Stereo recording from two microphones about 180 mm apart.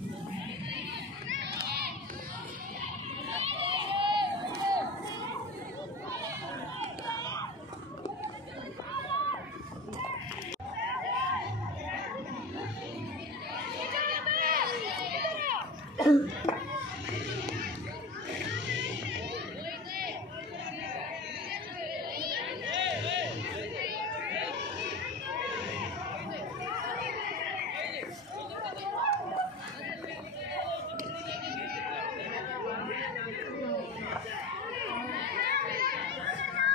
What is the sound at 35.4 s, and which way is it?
Children playing, 55° right (ahead or behind).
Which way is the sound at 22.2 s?
75° right (ahead or behind).